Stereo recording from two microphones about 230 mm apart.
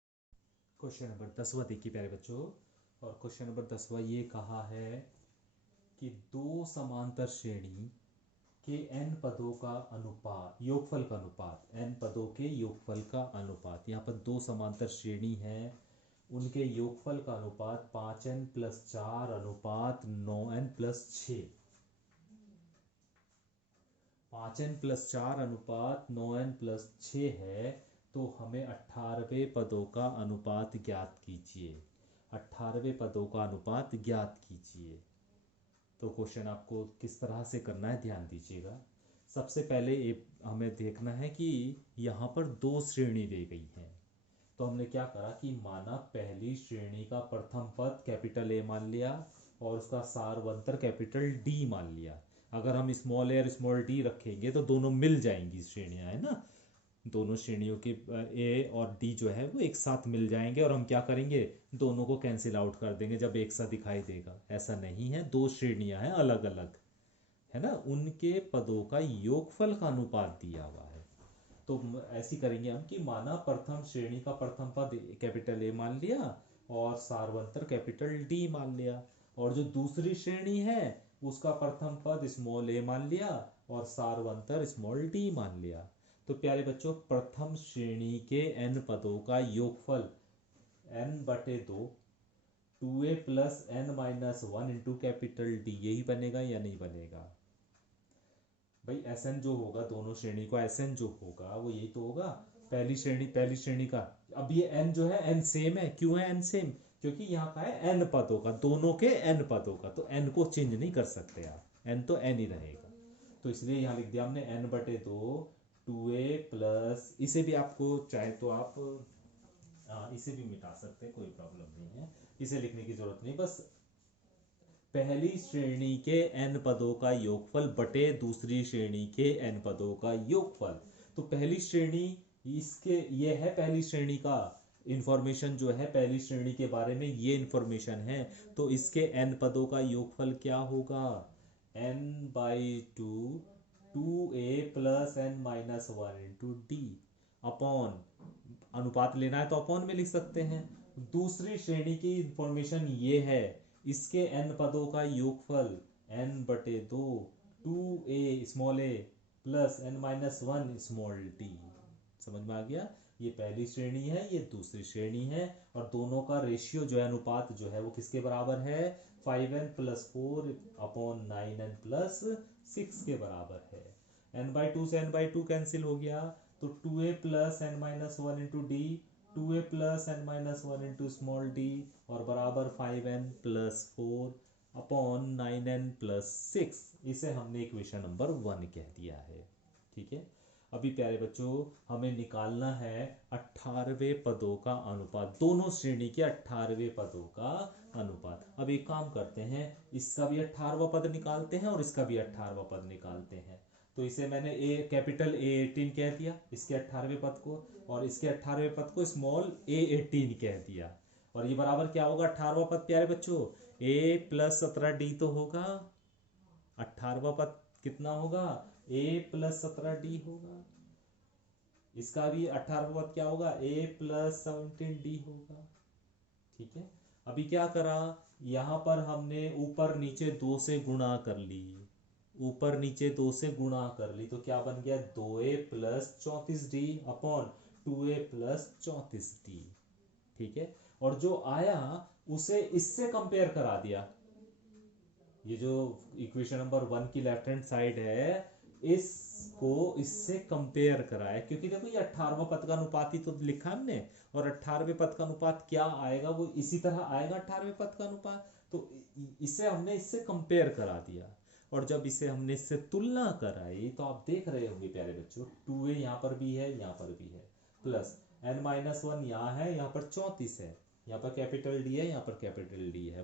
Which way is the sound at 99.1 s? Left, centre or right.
Left.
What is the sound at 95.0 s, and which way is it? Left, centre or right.
Speech, left.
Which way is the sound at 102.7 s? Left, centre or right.
Left.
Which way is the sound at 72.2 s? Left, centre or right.
Left.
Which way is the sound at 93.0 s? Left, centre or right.
Left.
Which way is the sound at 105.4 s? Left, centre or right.
Left.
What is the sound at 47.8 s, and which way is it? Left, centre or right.
Speech, left.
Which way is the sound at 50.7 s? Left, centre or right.
Left.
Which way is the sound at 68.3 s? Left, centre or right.
Left.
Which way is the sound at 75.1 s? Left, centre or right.
Left.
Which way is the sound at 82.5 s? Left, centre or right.
Left.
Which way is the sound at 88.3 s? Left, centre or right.
Left.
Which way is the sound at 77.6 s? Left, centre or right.
Left.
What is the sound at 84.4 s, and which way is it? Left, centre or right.
Speech, left.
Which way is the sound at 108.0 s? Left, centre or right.
Left.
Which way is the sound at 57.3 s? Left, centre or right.
Left.